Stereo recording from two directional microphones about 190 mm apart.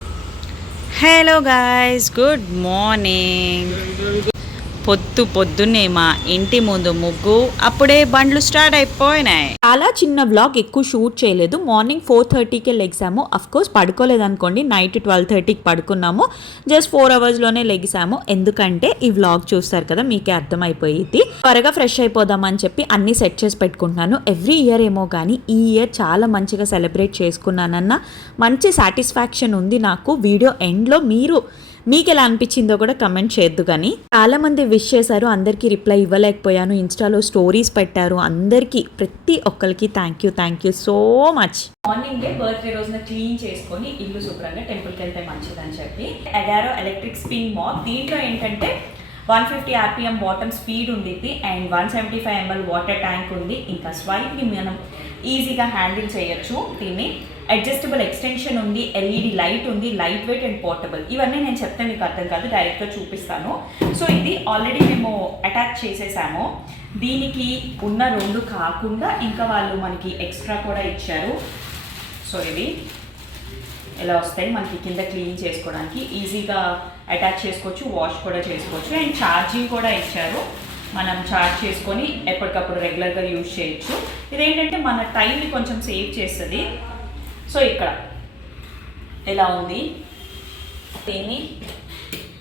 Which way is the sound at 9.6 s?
30° left (ahead or behind).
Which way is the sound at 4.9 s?
Centre (ahead or behind).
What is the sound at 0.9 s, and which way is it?
Speech, centre (ahead or behind).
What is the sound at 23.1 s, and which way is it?
A woman's voice, 25° left (ahead or behind).